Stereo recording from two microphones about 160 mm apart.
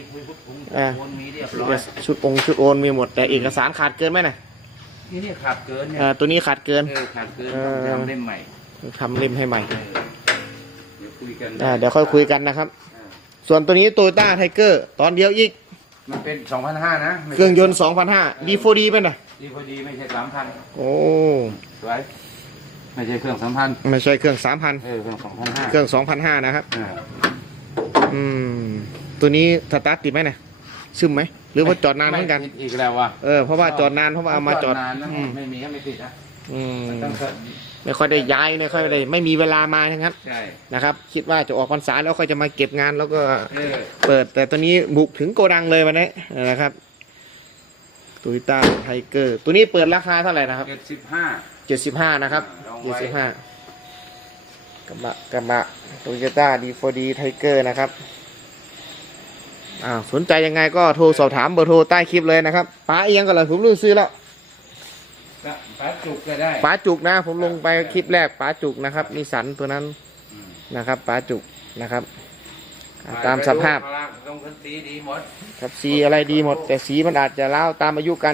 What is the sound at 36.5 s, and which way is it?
Speech, 50° right (ahead or behind).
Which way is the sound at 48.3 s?
55° right (ahead or behind).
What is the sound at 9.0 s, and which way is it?
Speech, 35° right (ahead or behind).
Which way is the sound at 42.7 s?
85° right.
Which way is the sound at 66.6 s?
15° right (ahead or behind).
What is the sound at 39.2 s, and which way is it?
Speech, 40° right (ahead or behind).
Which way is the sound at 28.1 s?
85° right.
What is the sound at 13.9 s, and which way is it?
A man's voice, 55° right (ahead or behind).